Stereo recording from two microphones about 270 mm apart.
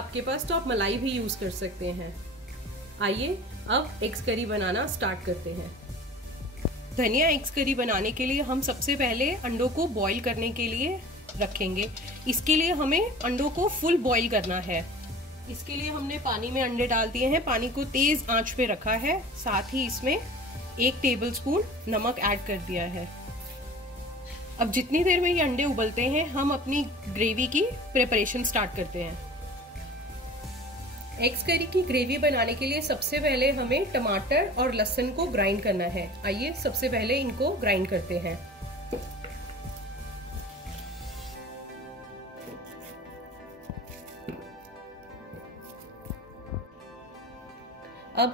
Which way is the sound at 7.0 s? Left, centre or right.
Right.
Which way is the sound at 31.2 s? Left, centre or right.
Right.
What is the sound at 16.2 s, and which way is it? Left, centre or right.
A woman's voice, right.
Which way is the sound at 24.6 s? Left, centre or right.
Right.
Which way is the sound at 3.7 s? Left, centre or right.
Right.